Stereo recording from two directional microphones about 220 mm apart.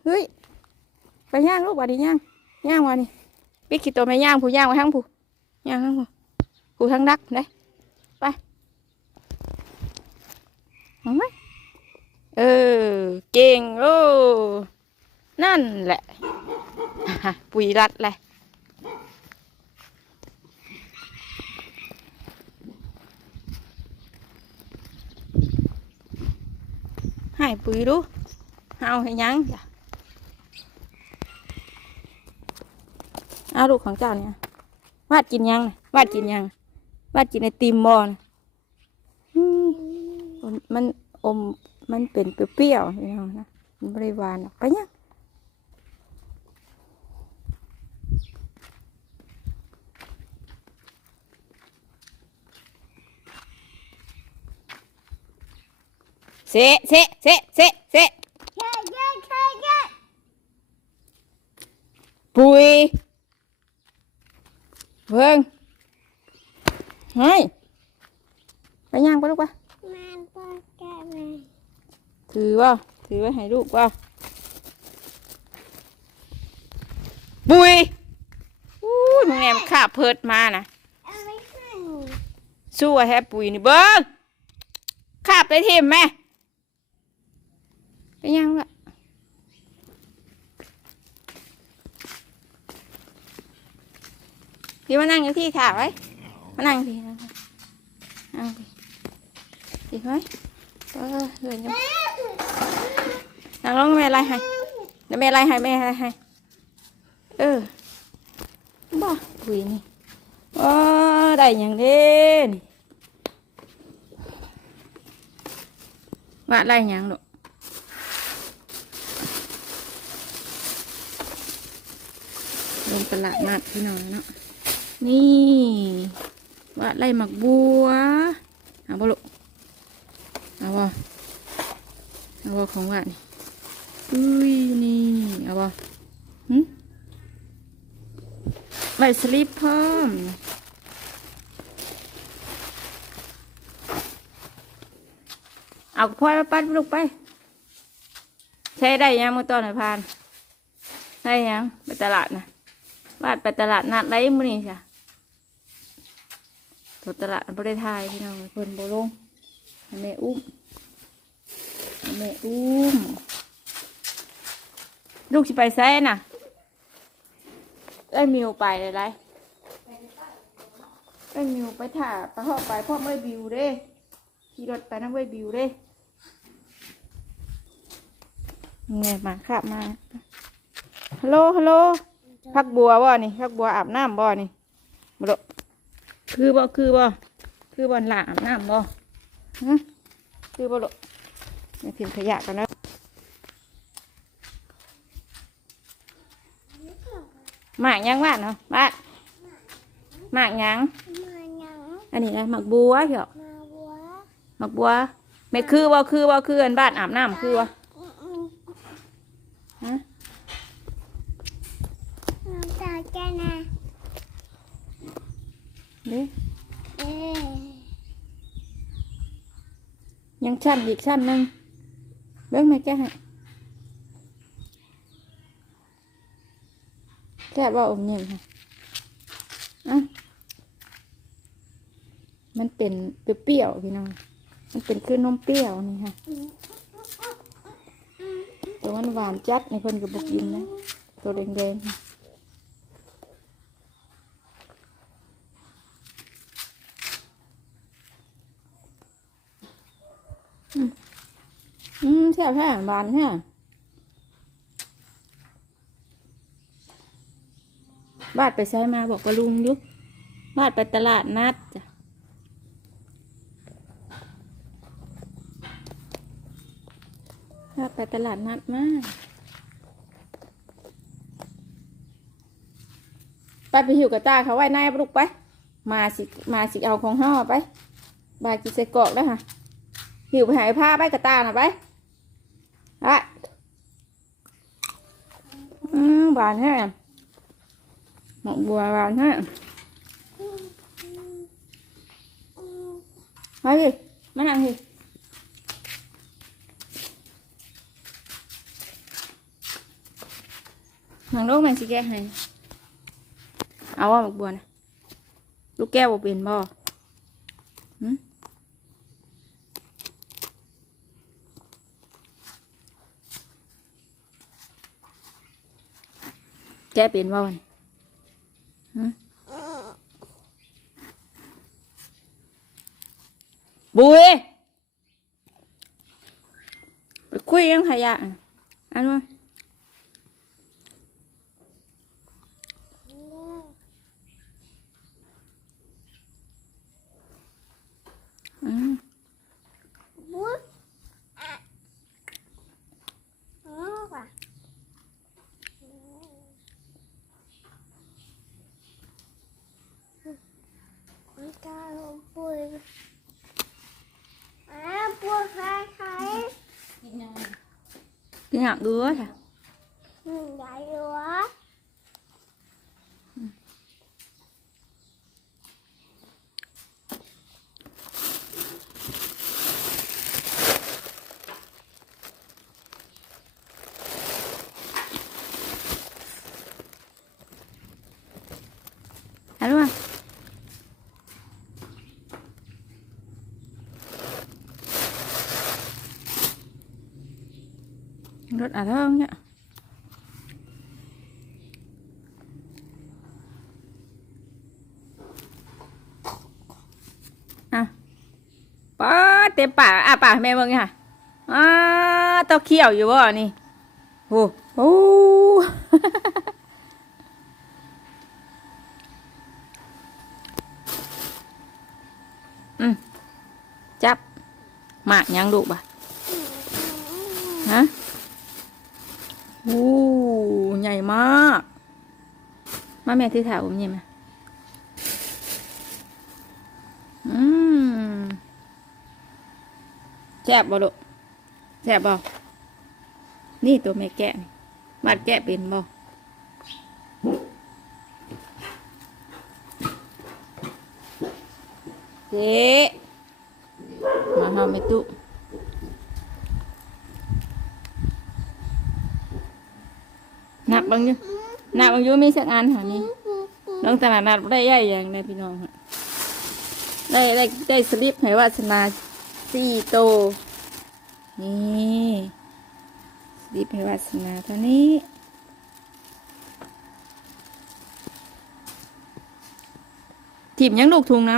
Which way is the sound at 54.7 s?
5° left (ahead or behind).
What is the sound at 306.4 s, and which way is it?
Speech, 5° left (ahead or behind).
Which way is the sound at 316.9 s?
15° left (ahead or behind).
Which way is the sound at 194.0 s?
5° left (ahead or behind).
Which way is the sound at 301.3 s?
20° right (ahead or behind).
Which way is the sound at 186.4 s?
50° left (ahead or behind).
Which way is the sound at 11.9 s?
25° right (ahead or behind).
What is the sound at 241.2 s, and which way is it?
Speech, 15° right (ahead or behind).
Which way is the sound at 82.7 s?
Centre (ahead or behind).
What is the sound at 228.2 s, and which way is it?
Crumpling, centre (ahead or behind).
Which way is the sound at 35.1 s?
20° left (ahead or behind).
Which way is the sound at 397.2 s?
10° left (ahead or behind).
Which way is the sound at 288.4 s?
20° right (ahead or behind).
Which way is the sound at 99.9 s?
10° right (ahead or behind).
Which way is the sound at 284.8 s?
15° right (ahead or behind).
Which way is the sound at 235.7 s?
15° right (ahead or behind).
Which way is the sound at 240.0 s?
Centre (ahead or behind).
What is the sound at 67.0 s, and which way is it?
Speech, 25° left (ahead or behind).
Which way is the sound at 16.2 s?
55° right (ahead or behind).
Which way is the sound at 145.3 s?
5° left (ahead or behind).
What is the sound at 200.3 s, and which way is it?
Speech, 10° right (ahead or behind).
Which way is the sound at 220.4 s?
15° right (ahead or behind).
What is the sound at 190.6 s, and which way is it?
Speech, 20° left (ahead or behind).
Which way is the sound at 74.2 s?
50° left (ahead or behind).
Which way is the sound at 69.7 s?
5° right (ahead or behind).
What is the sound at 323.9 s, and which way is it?
Speech, 25° left (ahead or behind).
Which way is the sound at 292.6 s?
20° left (ahead or behind).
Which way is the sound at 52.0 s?
15° right (ahead or behind).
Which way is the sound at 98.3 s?
Centre (ahead or behind).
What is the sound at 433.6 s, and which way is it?
A man's voice, 35° right (ahead or behind).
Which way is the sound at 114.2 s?
20° right (ahead or behind).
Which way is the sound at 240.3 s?
15° right (ahead or behind).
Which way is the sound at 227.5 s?
20° right (ahead or behind).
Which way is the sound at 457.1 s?
20° right (ahead or behind).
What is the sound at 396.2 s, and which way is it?
Cough, 10° left (ahead or behind).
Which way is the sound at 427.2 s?
15° left (ahead or behind).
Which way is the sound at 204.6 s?
5° right (ahead or behind).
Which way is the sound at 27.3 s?
Centre (ahead or behind).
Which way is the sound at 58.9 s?
10° right (ahead or behind).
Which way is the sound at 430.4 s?
20° right (ahead or behind).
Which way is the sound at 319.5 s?
15° right (ahead or behind).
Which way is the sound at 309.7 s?
30° left (ahead or behind).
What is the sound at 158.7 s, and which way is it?
Speech, 10° right (ahead or behind).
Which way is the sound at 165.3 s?
5° left (ahead or behind).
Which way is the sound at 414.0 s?
15° left (ahead or behind).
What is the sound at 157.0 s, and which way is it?
A woman's voice, 5° left (ahead or behind).